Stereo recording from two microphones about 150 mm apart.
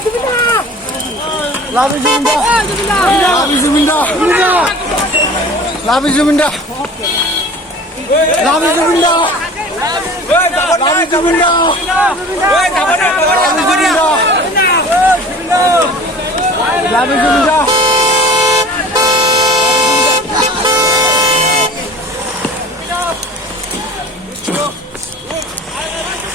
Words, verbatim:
লাভি জুবিন্দা লাভি জুবিন্দা লাভি জুবিন্দা লাভি জুবিন্দা লাভি জুবিন্দা লাভি জুবিন্দা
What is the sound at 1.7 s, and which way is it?
Speech, 5° right (ahead or behind).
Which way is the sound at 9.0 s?
30° left (ahead or behind).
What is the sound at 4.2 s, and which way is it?
Speech, 10° right (ahead or behind).